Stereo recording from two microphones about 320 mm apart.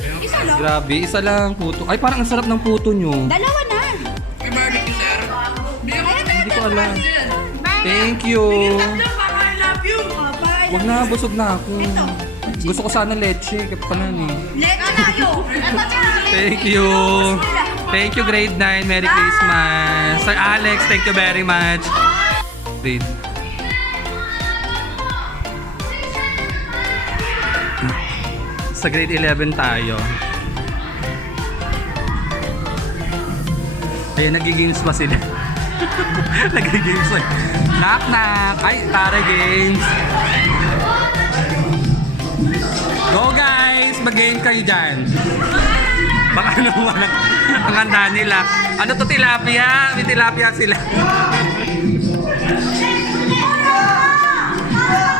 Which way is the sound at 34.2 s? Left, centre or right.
Centre.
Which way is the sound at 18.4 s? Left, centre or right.
Centre.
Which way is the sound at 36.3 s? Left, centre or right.
Centre.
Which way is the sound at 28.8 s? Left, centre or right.
Centre.